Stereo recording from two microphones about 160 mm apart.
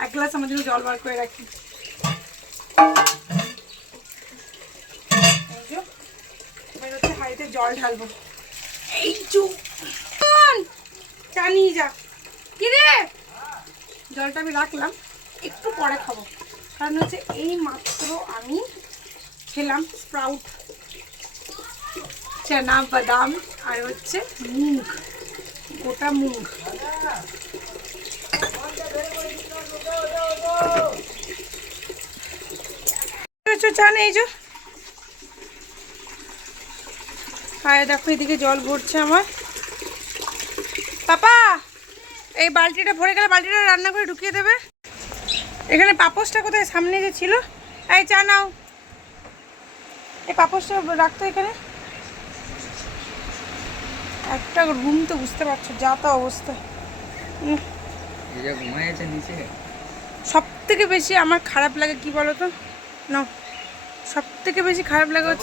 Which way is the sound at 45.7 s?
5° left (ahead or behind).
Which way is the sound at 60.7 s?
5° right (ahead or behind).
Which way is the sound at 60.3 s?
20° right (ahead or behind).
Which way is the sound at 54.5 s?
5° right (ahead or behind).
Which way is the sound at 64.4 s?
15° right (ahead or behind).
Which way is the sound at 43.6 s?
5° left (ahead or behind).